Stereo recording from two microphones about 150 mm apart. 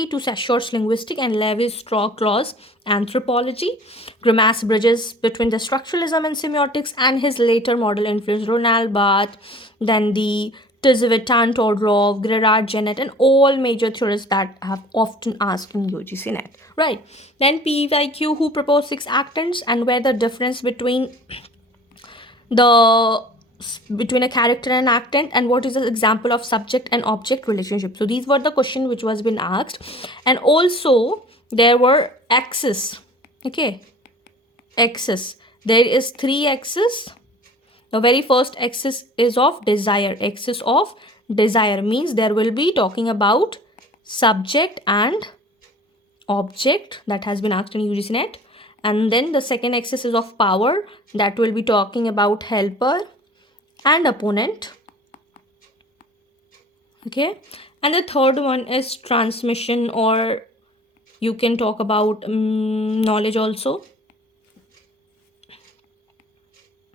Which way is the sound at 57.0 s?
30° left (ahead or behind).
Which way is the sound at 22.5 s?
30° left (ahead or behind).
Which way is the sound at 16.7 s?
35° left (ahead or behind).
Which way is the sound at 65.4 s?
40° left (ahead or behind).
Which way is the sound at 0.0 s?
30° left (ahead or behind).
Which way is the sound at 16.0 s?
15° left (ahead or behind).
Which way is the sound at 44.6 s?
30° left (ahead or behind).